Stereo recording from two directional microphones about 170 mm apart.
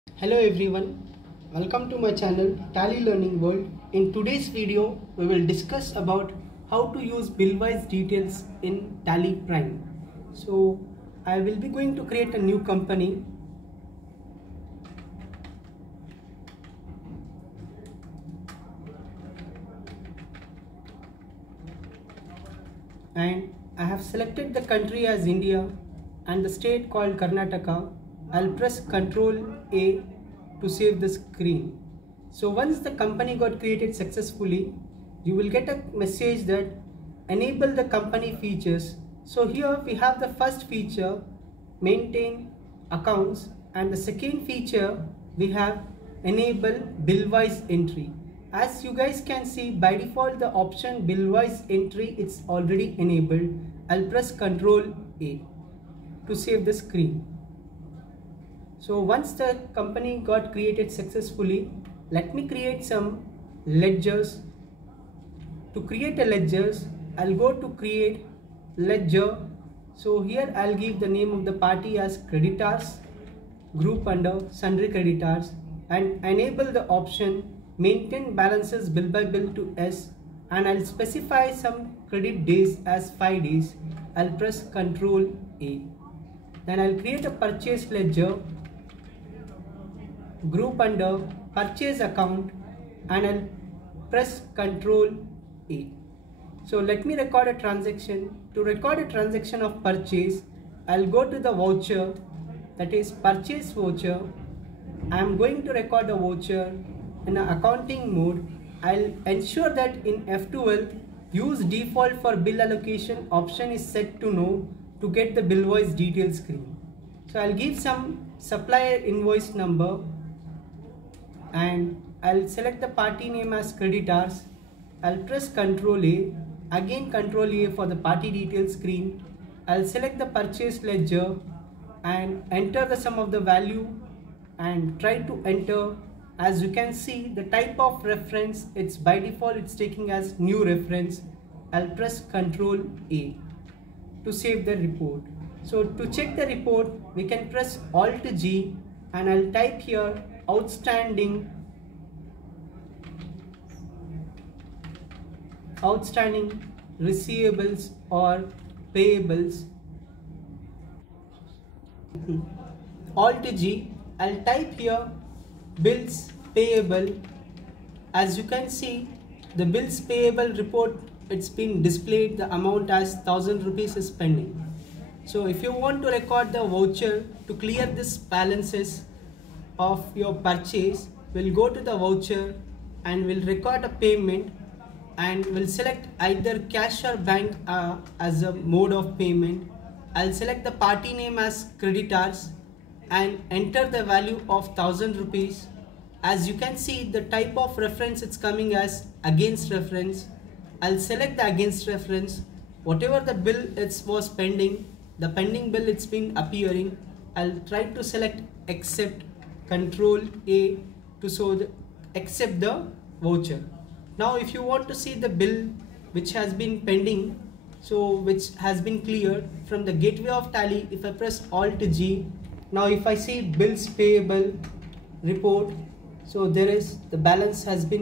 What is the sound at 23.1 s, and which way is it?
A woman's voice, 60° right (ahead or behind).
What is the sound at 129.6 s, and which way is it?
A woman's voice, 60° right (ahead or behind).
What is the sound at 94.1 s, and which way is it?
Speech, 65° right (ahead or behind).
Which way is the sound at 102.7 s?
65° right (ahead or behind).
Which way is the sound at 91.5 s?
65° right (ahead or behind).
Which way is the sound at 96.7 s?
65° right (ahead or behind).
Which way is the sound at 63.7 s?
65° right (ahead or behind).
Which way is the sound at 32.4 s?
65° right (ahead or behind).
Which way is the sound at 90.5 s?
65° right (ahead or behind).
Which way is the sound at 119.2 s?
75° right (ahead or behind).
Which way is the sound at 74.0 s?
60° right (ahead or behind).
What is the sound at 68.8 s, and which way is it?
Speech, 60° right (ahead or behind).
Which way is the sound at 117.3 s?
70° right (ahead or behind).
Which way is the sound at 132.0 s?
60° right (ahead or behind).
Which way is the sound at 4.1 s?
40° right (ahead or behind).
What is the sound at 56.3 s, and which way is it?
A man's voice, 65° right (ahead or behind).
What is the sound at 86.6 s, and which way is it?
Speech, 65° right (ahead or behind).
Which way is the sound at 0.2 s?
50° right (ahead or behind).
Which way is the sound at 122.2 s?
60° right (ahead or behind).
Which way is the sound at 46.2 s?
65° right (ahead or behind).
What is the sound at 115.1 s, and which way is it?
Speech, 70° right (ahead or behind).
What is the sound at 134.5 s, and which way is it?
A woman's voice, 60° right (ahead or behind).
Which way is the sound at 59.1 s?
65° right (ahead or behind).